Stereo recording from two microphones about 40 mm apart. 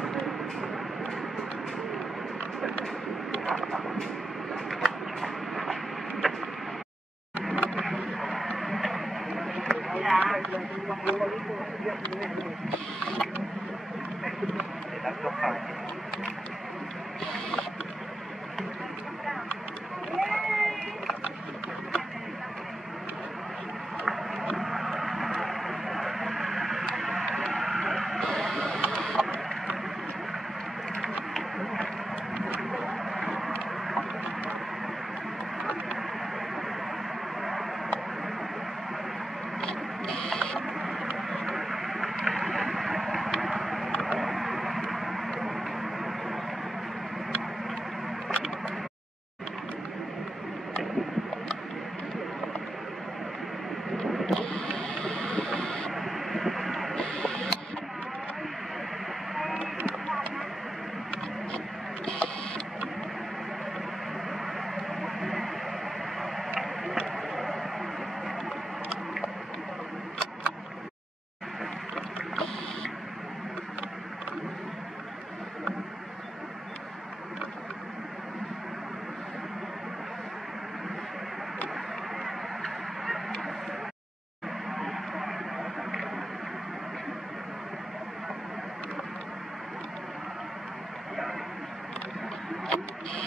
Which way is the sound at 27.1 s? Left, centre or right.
Centre.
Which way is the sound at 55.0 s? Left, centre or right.
Centre.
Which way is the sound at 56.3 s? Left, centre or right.
Centre.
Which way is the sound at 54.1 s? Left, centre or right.
Centre.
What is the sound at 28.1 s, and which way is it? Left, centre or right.
Music, centre.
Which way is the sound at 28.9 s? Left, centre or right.
Centre.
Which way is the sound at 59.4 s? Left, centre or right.
Centre.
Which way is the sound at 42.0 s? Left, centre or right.
Centre.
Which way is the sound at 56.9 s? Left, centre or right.
Centre.